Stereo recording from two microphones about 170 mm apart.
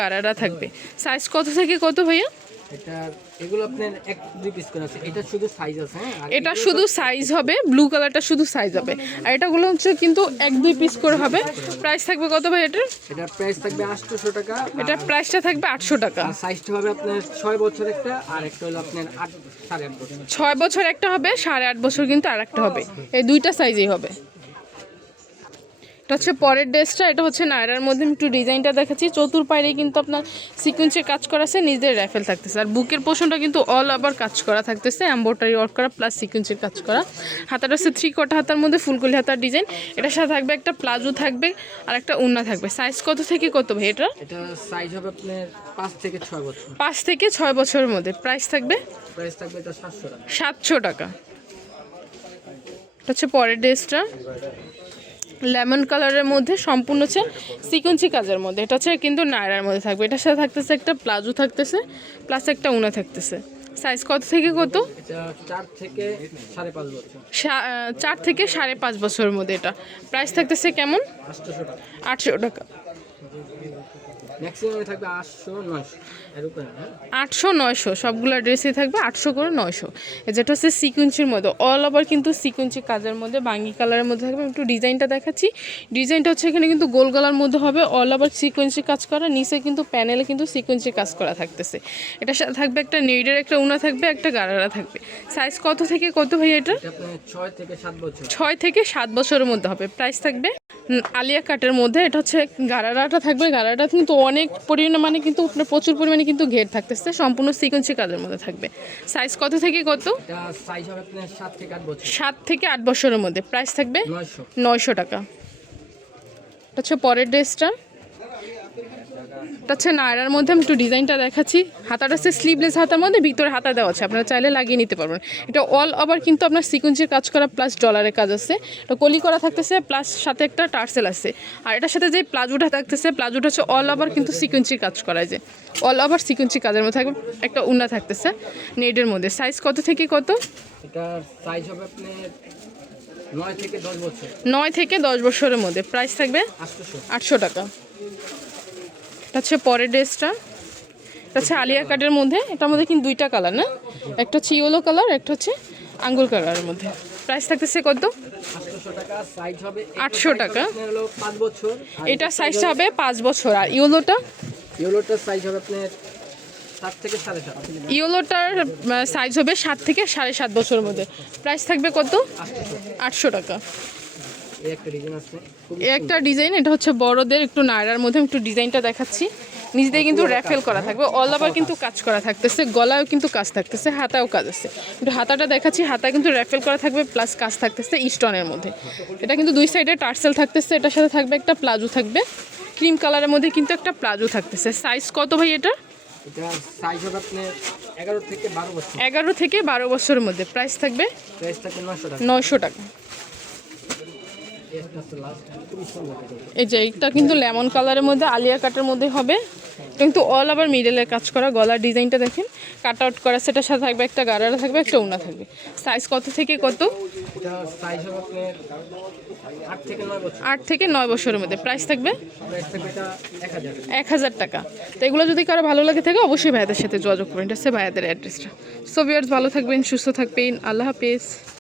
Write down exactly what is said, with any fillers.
কারারা থাকবে। সাইজ কত থেকে কত ভাইয়া? এটা এগুলো আপনার এক দুই পিস করে আছে, এটা শুধু সাইজ আছে। হ্যাঁ, এটা শুধু সাইজ হবে, ব্লু কালারটা শুধু সাইজ হবে, আর এটাগুলো হচ্ছে কিন্তু এক দুই পিস করে হবে। প্রাইস থাকবে কত ভাই এটার? এটা প্রাইস থাকবে আটশো টাকা। এটা প্রাইসটা থাকবে আটশো টাকা। সাইজটা হবে আপনার ছয় বছর একটা, আর একটা হলো আপনার আট সাড়ে আট বছর। ছয় বছর একটা হবে, সাড়ে আট বছর কিন্তু আরেকটা হবে, এই দুইটা সাইজেই হবে। এটা হচ্ছে পরের ড্রেসটা, এটা হচ্ছে নায়রার মধ্যে একটু ডিজাইনটা দেখাচ্ছি। চতুর পায়ে কিন্তু আপনার সিকোয়েন্সের কাজ করা আছে, নিজের রাইফেল থাকতেছে, আর বুকের পোর্শনটা কিন্তু অল ওভার কাজ করা থাকতেছে, এমব্রয়ডারি ওয়ার্ক করা প্লাস সিকোয়েন্সের কাজ করা। হাতাটা হচ্ছে থ্রি কোয়ার্টার হাতার মধ্যে ফুলকলি হাতার ডিজাইন। এটার সাথে থাকবে একটা প্লাজো থাকবে আর একটা ওড়না থাকবে। সাইজ কত থেকে কত ভাই এটা? এটা সাইজ হবে আপনার পাঁচ থেকে ছয় বছর। পাঁচ থেকে ছয় বছরের মধ্যে। প্রাইস থাকবে প্রাইস থাকবে এটা সাতশো টাকা। সাতশো টাকা। এটা হচ্ছে পরের ড্রেসটা, লেমন কালারের মধ্যে সম্পূর্ণ হচ্ছে সিকোয়েন্সি কাজের মধ্যে। এটা হচ্ছে কিন্তু নায়রার মধ্যে থাকবে। এটার সাথে থাকতেছে একটা প্লাজো থাকতেছে প্লাস একটা ওড়না থাকতেছে। সাইজ কত থেকে কত? চার থেকে সাড়ে পাঁচ বছর। চার থেকে সাড়ে পাঁচ বছরের মধ্যে। এটা প্রাইস থাকতেছে কেমন? আটশো টাকা। আটশো টাকা। ম্যাক্সিমামে থাকবে আটশো নয়শো এরকম। আটশো নয়শো সবগুলো ড্রেসই থাকবে আটশো করে নয়শো। যেটা হচ্ছে সিকোয়েন্সের মধ্যে অল ওভার কিন্তু সিকোয়েন্সি কাজের মধ্যে বাঙ্গি কালারের মধ্যে থাকবে। একটু ডিজাইনটা দেখাচ্ছি। ডিজাইনটা হচ্ছে এখানে কিন্তু গোল গলার মধ্যে হবে, অল ওভার সিকোয়েন্সি কাজ করা, নিচে কিন্তু প্যানেলে কিন্তু সিকোয়েন্সি কাজ করা থাকতেছে। এটার সাথে থাকবে একটা নেটের একটা ওড়না থাকবে, একটা গারারা থাকবে। সাইজ কত থেকে কত ভাই এটা? ছয় থেকে সাত বছর। ছয় থেকে সাত বছরের মধ্যে হবে। প্রাইস থাকবে আলিয়া কাটের মধ্যে। এটা হচ্ছে গারারাটা থাকবে, গারারাটা কিন্তু অনেক পরিমাণে মানে কিন্তু আপনার প্রচুর পরিমাণে কিন্তু ঘের থাকতেছে, সম্পূর্ণ সিকোয়েন্সি কাজের মধ্যে থাকবে। সাইজ কত থেকে কত? এটা সাইজ হবে আপনার সাত থেকে আট বছর। সাত থেকে আট বছরের মধ্যে। প্রাইস থাকবে নয়শো নয়শো টাকা। এটা হচ্ছে পরের ড্রেসটা, এটা হচ্ছে নায়রার মধ্যে। আমি একটু ডিজাইনটা দেখাচ্ছি। হাতাটা হচ্ছে স্লিভলেস হাতার মধ্যে, ভিতরে হাতা দেওয়া আছে, আপনারা চাইলে লাগিয়ে নিতে পারবেন। এটা অল ওভার কিন্তু আপনার সিকোয়েন্সের কাজ করা প্লাস ডলারের কাজ আছে, এটা কলি করা থাকতেছে প্লাস সাথে একটা টার্সেল আছে। আর এটার সাথে যে প্লাজোটা থাকতেছে, প্লাজোটা হচ্ছে অল ওভার কিন্তু সিকোয়েন্সের কাজ করা, যে অল ওভার সিকোয়েন্সি কাজের মধ্যে থাকবে। একটা ওড়না থাকতেছে নেটের মধ্যে। সাইজ কত থেকে কত? এটা সাইজ হবে আপনার নয় থেকে দশ বছর। নয় থেকে দশ বছরের মধ্যে। প্রাইস থাকবে আটশো টাকা। এটা হচ্ছে পরের ড্রেসটা, এটা হচ্ছে আলিয়া কাটের মধ্যে। এটার মধ্যে কিন্তু দুইটা কালার না, একটা হচ্ছে ইয়েলো কালার, একটা হচ্ছে আঙ্গুর কালারের মধ্যে। প্রাইস থাকতেছে কত? আটশো টাকা। এটা সাইজটা হবে পাঁচ বছর। আর ইয়েলোটা? ইয়েলোটার সাইজ হবে আপনার সাত থেকে সাড়ে সাত। ইয়েলোটার সাইজ হবে সাত থেকে সাড়ে সাত বছরের মধ্যে। প্রাইস থাকবে কত? আটশো টাকা। একটা ডিজাইন, এটা হচ্ছে বড়দের একটু নায়রার মধ্যে। একটু ডিজাইনটা দেখাচ্ছি। নিচে কিন্তু র্যাফেল করা থাকবে, অল ওভার কিন্তু কাজ করা থাকতেছে, গলায়ও কিন্তু কাজ থাকতেছে, হাতাও কাজ আছে। একটু হাতাটা দেখাচ্ছি। হাতা কিন্তু র্যাফেল করা থাকবে প্লাস কাজ থাকতেছে স্টোনের মধ্যে। এটা কিন্তু দুই সাইডে টার্সেল থাকতেছে। এটার সাথে থাকবে একটা প্লাজো থাকবে, ক্রিম কালারের মধ্যে কিন্তু একটা প্লাজো থাকতেছে। সাইজ কত ভাই এটা? এটা সাইজ হবে আপনার এগারো থেকে বারো বছর। এগারো থেকে বারো বছরের মধ্যে। প্রাইস থাকবে প্রাইস থাকবে নয়শো টাকা। নয়শো টাকা। এই যে এটা কিন্তু লেমন কালারের মধ্যে আলিয়া কাটের মধ্যে হবে, কিন্তু অল ওভার মিডলের কাজ করা। গলার ডিজাইনটা দেখেন কাট আউট করা, সেটার সাথে থাকবে একটা গারারা থাকবে, একটা ওড়না থাকবে। সাইজ কত থেকে কত? এটা সাইজ হবে আপনার আট থেকে নয় বছর। আট থেকে নয় বছরের মধ্যে। প্রাইস থাকবে প্রাইস থাকবে এটা এক হাজার। এক হাজার টাকা। তো এগুলো যদি কারো ভালো লাগে থাকে অবশ্যই ভাইয়াদের সাথে যোগাযোগ করবেন। এটা হচ্ছে ভাইয়াদের অ্যাড্রেসটা। সো ভিউয়ার্স, ভালো থাকবেন, সুস্থ থাকবেন। আল্লাহ হাফেজ।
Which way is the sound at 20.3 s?
5° left (ahead or behind).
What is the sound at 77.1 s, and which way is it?
Speech, 5° left (ahead or behind).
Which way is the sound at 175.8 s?
20° left (ahead or behind).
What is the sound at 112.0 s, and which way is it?
Speech, 10° left (ahead or behind).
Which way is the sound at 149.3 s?
5° left (ahead or behind).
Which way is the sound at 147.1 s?
20° left (ahead or behind).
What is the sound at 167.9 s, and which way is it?
A woman's voice, 5° left (ahead or behind).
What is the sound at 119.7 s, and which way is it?
Speech, 20° left (ahead or behind).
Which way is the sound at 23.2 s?
25° left (ahead or behind).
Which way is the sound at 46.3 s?
5° left (ahead or behind).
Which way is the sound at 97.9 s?
5° left (ahead or behind).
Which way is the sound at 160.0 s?
5° left (ahead or behind).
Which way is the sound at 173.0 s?
10° right (ahead or behind).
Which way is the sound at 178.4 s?
10° left (ahead or behind).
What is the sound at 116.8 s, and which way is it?
Speech, 25° left (ahead or behind).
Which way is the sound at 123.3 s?
10° left (ahead or behind).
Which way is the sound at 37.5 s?
Centre (ahead or behind).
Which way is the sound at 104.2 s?
10° left (ahead or behind).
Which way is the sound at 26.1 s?
10° left (ahead or behind).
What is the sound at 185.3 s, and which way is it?
Speech, 30° left (ahead or behind).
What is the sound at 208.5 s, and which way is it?
Speech, 15° left (ahead or behind).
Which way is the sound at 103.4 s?
30° left (ahead or behind).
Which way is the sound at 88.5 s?
10° left (ahead or behind).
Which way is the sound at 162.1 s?
10° left (ahead or behind).